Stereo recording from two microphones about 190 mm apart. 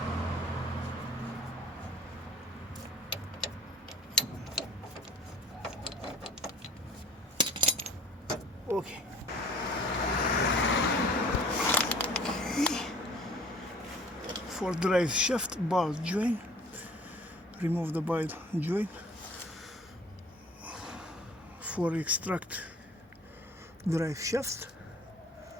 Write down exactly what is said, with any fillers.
Okay. For drive shaft ball joint, remove the ball joint. For extract drive shaft,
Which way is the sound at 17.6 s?
10° right (ahead or behind).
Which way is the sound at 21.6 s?
5° right (ahead or behind).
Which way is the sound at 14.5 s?
5° right (ahead or behind).